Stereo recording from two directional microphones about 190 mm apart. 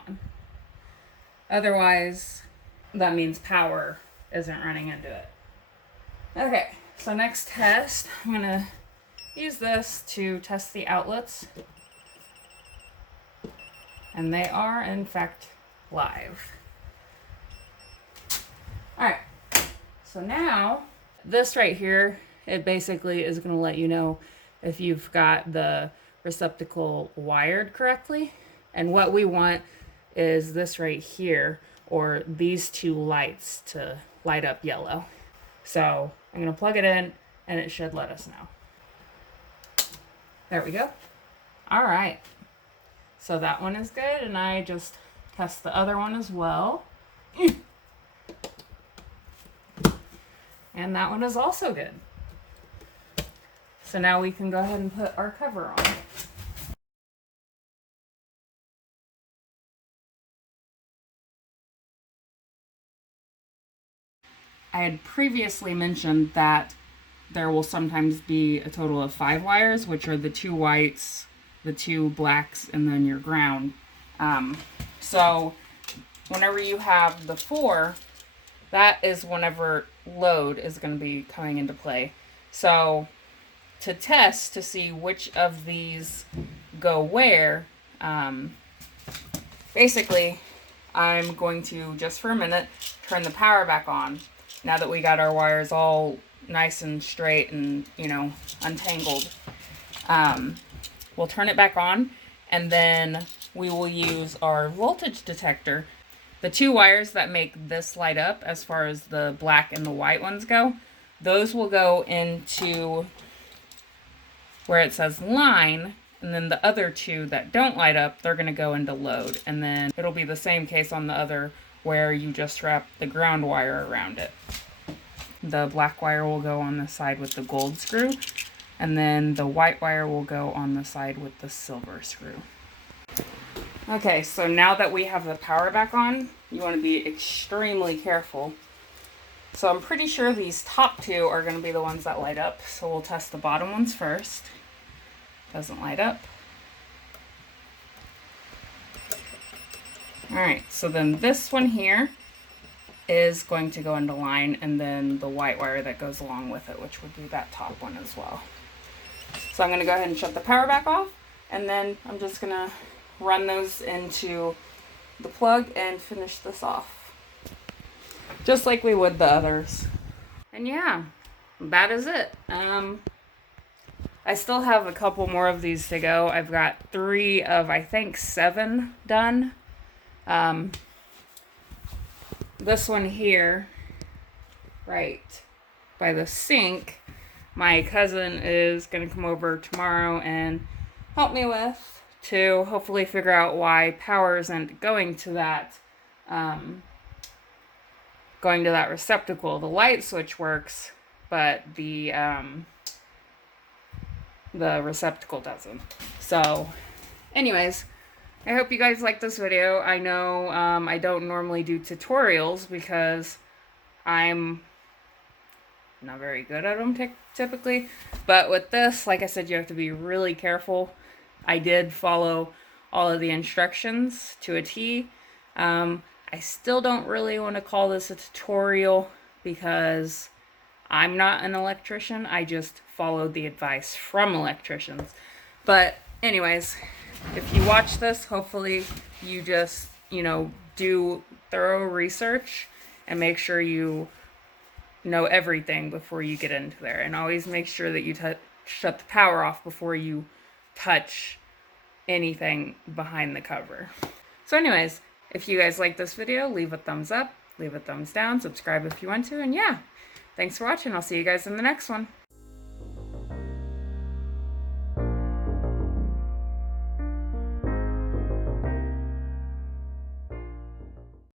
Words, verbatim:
Otherwise, that means power isn't running into it. Okay, so next test, I'm going to use this to test the outlets. And they are, in fact, live. Alright, so now, this right here, it basically is going to let you know if you've got the receptacle wired correctly. And what we want is this right here, or these two lights to light up yellow. So I'm going to plug it in, and it should let us know. There we go. All right. So that one is good, and I just test the other one as well. And that one is also good. So now we can go ahead and put our cover on. I had previously mentioned that there will sometimes be a total of five wires, which are the two whites, the two blacks, and then your ground. Um, so whenever you have the four, that is whenever load is going to be coming into play. So to test to see which of these go where, um, basically I'm going to, just for a minute, turn the power back on. Now that we got our wires all nice and straight and, you know, untangled, um, we'll turn it back on, and then we will use our voltage detector. The two wires that make this light up, as far as the black and the white ones go, those will go into where it says line, and then the other two that don't light up, they're going to go into load. And then it'll be the same case on the other, where you just wrap the ground wire around it. The black wire will go on the side with the gold screw, and then the white wire will go on the side with the silver screw. Okay, so now that we have the power back on, you want to be extremely careful. So I'm pretty sure these top two are going to be the ones that light up, so we'll test the bottom ones first. Doesn't light up. Alright, so then this one here is going to go into line, and then the white wire that goes along with it, which would be that top one as well. So I'm going to go ahead and shut the power back off, and then I'm just going to run those into the plug and finish this off. Just like we would the others. And yeah, that is it. Um, I still have a couple more of these to go. I've got three of, I think, seven done. Um, this one here, right by the sink, my cousin is going to come over tomorrow and help me with to hopefully figure out why power isn't going to that, um, going to that receptacle. The light switch works, but the, um, the receptacle doesn't. So, anyways, I hope you guys like this video. I know um, I don't normally do tutorials because I'm not very good at them t- typically. But with this, like I said, you have to be really careful. I did follow all of the instructions to a T. Um, I still don't really want to call this a tutorial because I'm not an electrician. I just followed the advice from electricians. But anyways, if you watch this, hopefully you just, you know, do thorough research and make sure you know everything before you get into there. And always make sure that you t- shut the power off before you touch anything behind the cover. So anyways, if you guys like this video, leave a thumbs up, leave a thumbs down, subscribe if you want to, and yeah, thanks for watching. I'll see you guys in the next one.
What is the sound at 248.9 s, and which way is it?
Speech, 15° left (ahead or behind).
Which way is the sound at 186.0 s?
40° right (ahead or behind).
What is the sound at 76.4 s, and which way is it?
Speech, 20° left (ahead or behind).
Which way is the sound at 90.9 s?
15° left (ahead or behind).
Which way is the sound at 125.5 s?
15° left (ahead or behind).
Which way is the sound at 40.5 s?
55° right (ahead or behind).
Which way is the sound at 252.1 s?
10° left (ahead or behind).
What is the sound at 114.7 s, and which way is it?
Speech, 25° left (ahead or behind).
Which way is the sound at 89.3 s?
15° left (ahead or behind).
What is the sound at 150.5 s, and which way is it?
Speech, 5° left (ahead or behind).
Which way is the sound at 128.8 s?
20° left (ahead or behind).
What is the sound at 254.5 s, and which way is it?
Speech, 20° left (ahead or behind).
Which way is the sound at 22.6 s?
50° right (ahead or behind).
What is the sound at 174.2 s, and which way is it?
A woman's voice, 10° left (ahead or behind).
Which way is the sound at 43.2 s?
45° right (ahead or behind).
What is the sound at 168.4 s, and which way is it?
Speech, 25° left (ahead or behind).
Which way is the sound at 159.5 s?
10° left (ahead or behind).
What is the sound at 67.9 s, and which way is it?
Speech, 20° left (ahead or behind).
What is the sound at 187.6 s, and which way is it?
Speech, 20° left (ahead or behind).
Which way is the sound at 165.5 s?
15° left (ahead or behind).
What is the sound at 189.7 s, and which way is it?
Speech, 20° left (ahead or behind).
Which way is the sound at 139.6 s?
10° left (ahead or behind).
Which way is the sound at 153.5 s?
10° left (ahead or behind).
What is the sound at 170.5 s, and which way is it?
A woman's voice, 5° left (ahead or behind).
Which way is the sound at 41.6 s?
45° right (ahead or behind).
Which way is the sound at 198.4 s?
15° left (ahead or behind).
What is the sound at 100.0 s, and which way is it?
Speech, 20° left (ahead or behind).